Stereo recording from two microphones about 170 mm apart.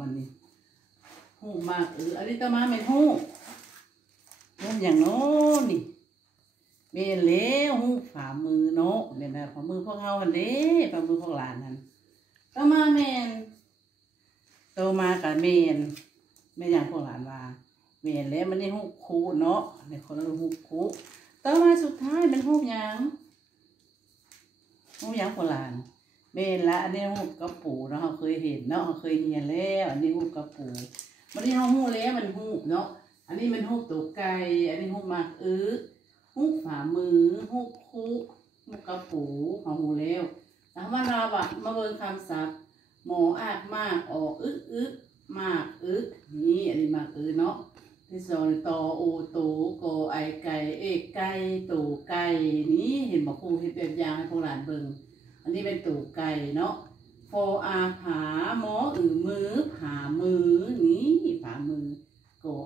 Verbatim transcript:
อันนี้หูมากเอออันนี้ตามาไม่หูมันอย่างโน้นี่เมนเลี้ยวหูฝ่ามือโน้เนี่ยนะฝ่ามือพวกเขาหันเด้ฝ่ามือพวกหลานหันตามาเมนโตมากับเมนไม่อย่างพวกหลานว่าเมนแล้วมันนี่หูคูเนาะในคนละหูคูตามาสุดท้ายมันหูยางหูยางพวกหลานเมนละอันนี้หูกระปูเนาะเขาเคยเห็นเนาะเขาเคยเห็นแล้วอันนี้หูกระปูมันนี่เขาหูแล้วมันหูเนาะอันนี้มันหูตัวไก่อันนี้หูมากเออหูฝ่ามือหูคูหูกระปูเขาหูแล้วแล้วมาเราอะมาเบิ่งคำศัพท์หมออากมากออกอึอึมากอึนี่อันนี้มากเออเนาะที่สองตอโอโตโกไอไก่เอกไก่ตูไก่นี่เห็นบอกครูเห็นแบบอย่างให้พวกหลานเบิ่งอันนี้เป็นตูไก่เนาะโฟอาผาหมออือมือผามือนี่ผามือโก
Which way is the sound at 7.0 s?
15° left (ahead or behind).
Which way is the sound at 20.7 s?
5° right (ahead or behind).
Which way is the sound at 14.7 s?
Centre (ahead or behind).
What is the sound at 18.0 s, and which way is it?
Speech, 10° left (ahead or behind).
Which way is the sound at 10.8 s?
5° left (ahead or behind).